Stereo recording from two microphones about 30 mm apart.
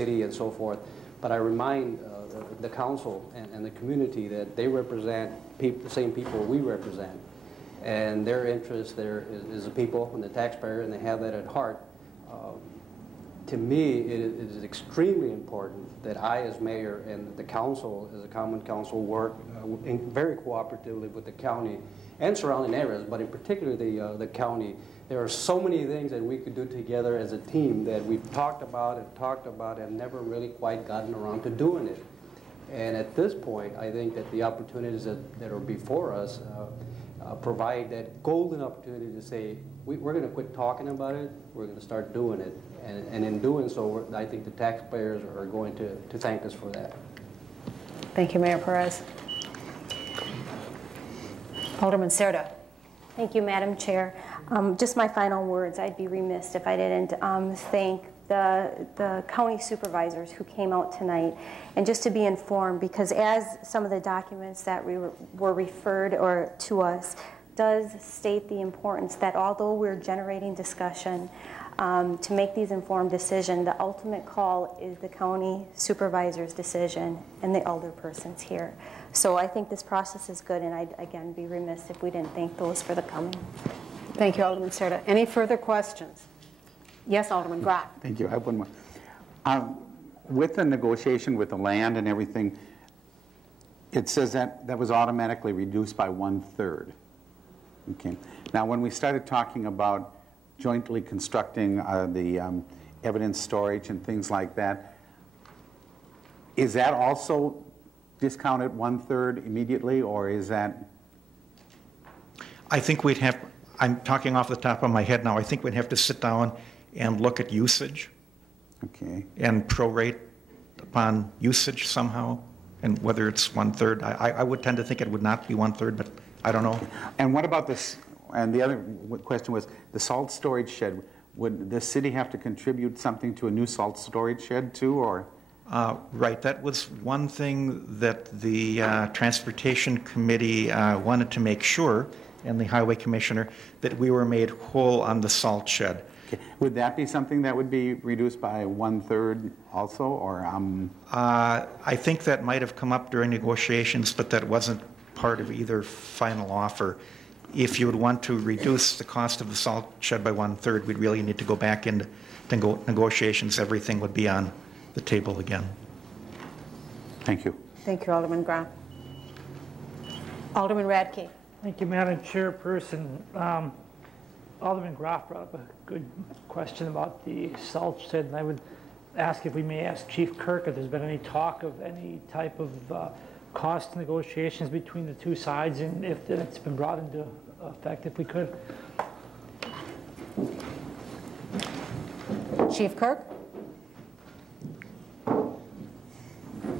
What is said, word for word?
city and so forth. But I remind uh, the council and, and the community that they represent peop the same people we represent. And their interest there is, is the people and the taxpayer, and they have that at heart. Um, to me, it, it is extremely important that I, as mayor, and the council, as a common council, work uh, in very cooperatively with the county and surrounding areas, but in particular the, uh, the county. There are so many things that we could do together as a team that we've talked about and talked about and never really quite gotten around to doing it. And at this point, I think that the opportunities that, that are before us uh, uh, provide that golden opportunity to say, we, we're going to quit talking about it, we're going to start doing it. And, and in doing so, we're, I think the taxpayers are going to, to thank us for that. Thank you, Mayor Perez. Alderman Cerda. Thank you, Madam Chair. Um, just my final words. I'd be remiss if I didn't um, thank the, the county supervisors who came out tonight, and just to be informed, because as some of the documents that we were, were referred or to us does state the importance that although we're generating discussion um, to make these informed decisions, the ultimate call is the county supervisor's decision and the alderpersons here. So I think this process is good, and I'd again be remiss if we didn't thank those for the coming. Thank you, Alderman Cerda. Any further questions? Yes, Alderman Grott. Thank you. I have one more. Um, with the negotiation with the land and everything, it says that that was automatically reduced by one third. Okay. Now, when we started talking about jointly constructing uh, the um, evidence storage and things like that, is that also discounted one third immediately, or is that? I think we'd have. I'm talking off the top of my head now. I think we'd have to sit down and look at usage. Okay. And prorate upon usage somehow, and whether it's one third. I, I would tend to think it would not be one third, but I don't know. And what about this? And the other question was the salt storage shed. Would the city have to contribute something to a new salt storage shed too, or? Uh, right. That was one thing that the uh, Transportation Committee uh, wanted to make sure, and the Highway Commissioner, that we were made whole on the salt shed. Okay. Would that be something that would be reduced by one third also, or? Um... Uh, I think that might have come up during negotiations, but that wasn't part of either final offer. If you would want to reduce the cost of the salt shed by one third, we'd really need to go back into negotiations. Everything would be on the table again. Thank you. Thank you, Alderman Grant. Alderman Radke. Thank you, Madam Chairperson. Um, Alderman Groff brought up a good question about the salt shed, and I would ask if we may ask Chief Kirk if there's been any talk of any type of uh, cost negotiations between the two sides, and if it's been brought into effect, if we could. Chief Kirk?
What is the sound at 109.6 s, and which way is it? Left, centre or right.
Speech, centre.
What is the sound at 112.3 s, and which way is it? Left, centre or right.
A man's voice, centre.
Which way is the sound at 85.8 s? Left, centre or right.
Centre.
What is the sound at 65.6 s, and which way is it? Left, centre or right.
A woman's voice, centre.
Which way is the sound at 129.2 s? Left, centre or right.
Centre.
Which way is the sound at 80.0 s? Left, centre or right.
Centre.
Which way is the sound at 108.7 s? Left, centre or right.
Centre.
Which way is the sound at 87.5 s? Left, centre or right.
Centre.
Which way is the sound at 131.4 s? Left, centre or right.
Centre.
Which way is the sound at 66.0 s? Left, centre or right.
Centre.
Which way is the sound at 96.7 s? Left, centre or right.
Centre.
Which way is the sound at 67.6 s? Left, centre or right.
Centre.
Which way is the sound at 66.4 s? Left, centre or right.
Centre.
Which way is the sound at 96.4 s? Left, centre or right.
Centre.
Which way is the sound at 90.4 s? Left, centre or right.
Centre.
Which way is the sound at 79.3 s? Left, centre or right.
Centre.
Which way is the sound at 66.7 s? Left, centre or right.
Centre.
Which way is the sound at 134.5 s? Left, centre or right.
Centre.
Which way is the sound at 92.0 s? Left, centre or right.
Centre.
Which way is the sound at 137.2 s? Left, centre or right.
Centre.